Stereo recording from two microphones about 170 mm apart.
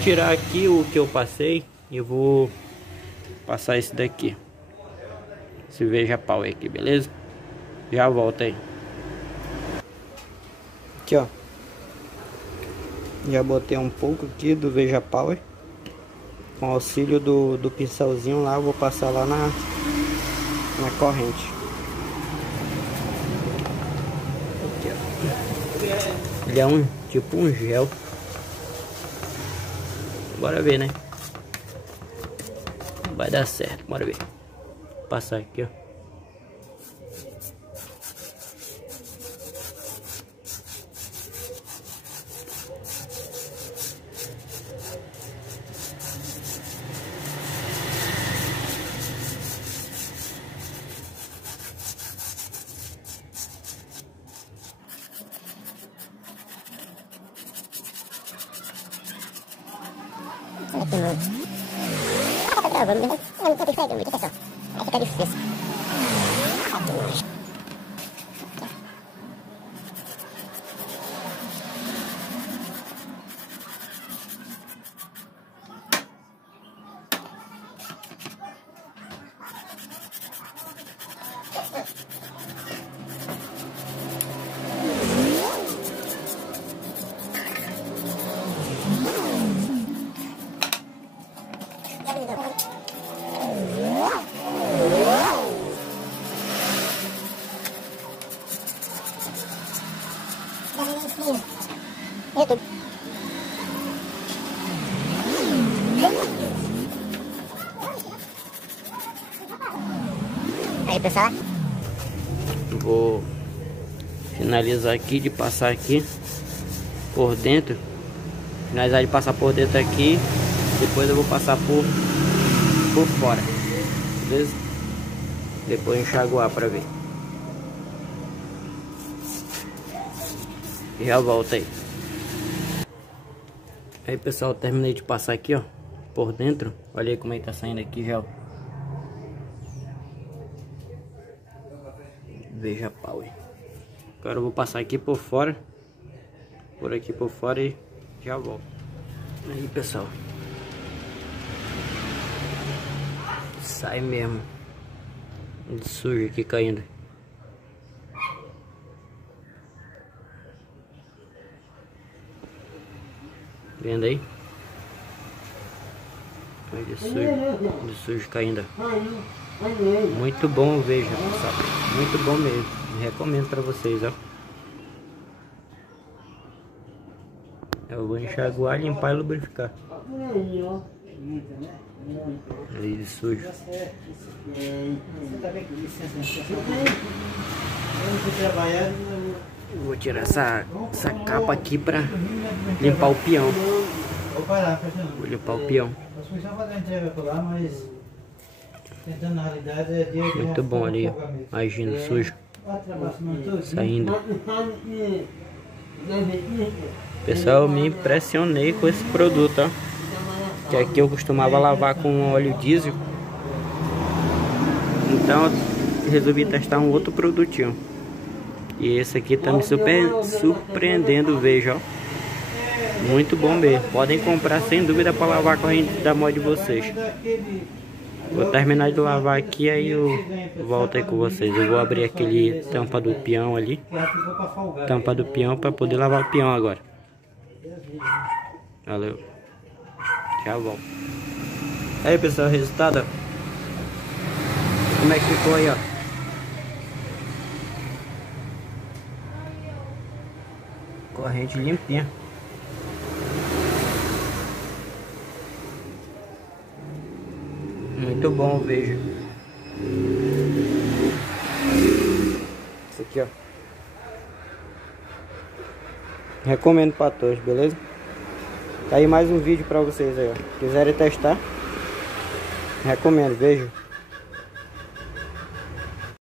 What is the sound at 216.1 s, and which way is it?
Speech, 20° left (ahead or behind).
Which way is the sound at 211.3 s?
20° right (ahead or behind).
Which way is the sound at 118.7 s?
5° left (ahead or behind).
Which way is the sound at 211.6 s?
Centre (ahead or behind).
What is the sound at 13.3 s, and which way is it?
Speech, 5° right (ahead or behind).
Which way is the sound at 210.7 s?
Centre (ahead or behind).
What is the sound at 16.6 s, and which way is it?
Speech, 5° right (ahead or behind).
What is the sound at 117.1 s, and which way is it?
Speech, 5° left (ahead or behind).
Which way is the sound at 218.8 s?
5° left (ahead or behind).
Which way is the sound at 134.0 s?
15° left (ahead or behind).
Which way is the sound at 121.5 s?
15° left (ahead or behind).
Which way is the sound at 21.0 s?
Centre (ahead or behind).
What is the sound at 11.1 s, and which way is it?
Speech, centre (ahead or behind).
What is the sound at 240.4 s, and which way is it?
A man's voice, 5° right (ahead or behind).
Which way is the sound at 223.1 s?
5° left (ahead or behind).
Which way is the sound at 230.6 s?
5° left (ahead or behind).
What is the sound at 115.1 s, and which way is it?
Speech, centre (ahead or behind).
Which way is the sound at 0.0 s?
10° right (ahead or behind).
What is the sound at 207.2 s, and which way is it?
Speech, centre (ahead or behind).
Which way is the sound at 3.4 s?
Centre (ahead or behind).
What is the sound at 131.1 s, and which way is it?
Speech, centre (ahead or behind).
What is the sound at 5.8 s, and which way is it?
Speech, centre (ahead or behind).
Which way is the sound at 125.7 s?
15° left (ahead or behind).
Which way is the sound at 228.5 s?
5° left (ahead or behind).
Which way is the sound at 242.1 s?
Centre (ahead or behind).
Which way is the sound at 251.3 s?
15° left (ahead or behind).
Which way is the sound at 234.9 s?
10° right (ahead or behind).